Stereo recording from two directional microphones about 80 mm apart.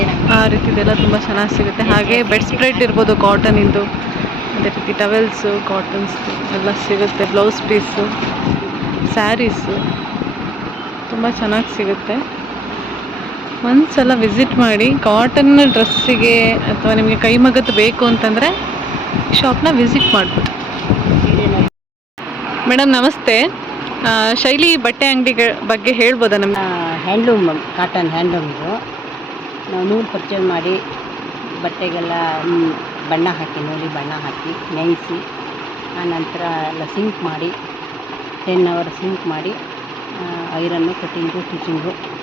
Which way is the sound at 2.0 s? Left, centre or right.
Centre.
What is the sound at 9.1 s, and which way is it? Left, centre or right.
Speech, centre.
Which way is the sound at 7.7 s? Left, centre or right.
Centre.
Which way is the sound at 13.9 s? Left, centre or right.
Centre.